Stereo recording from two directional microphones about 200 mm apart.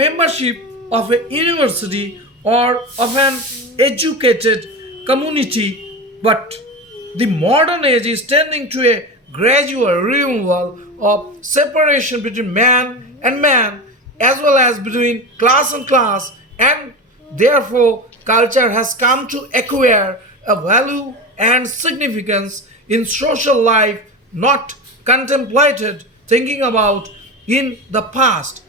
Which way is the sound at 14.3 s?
40° right (ahead or behind).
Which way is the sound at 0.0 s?
30° right (ahead or behind).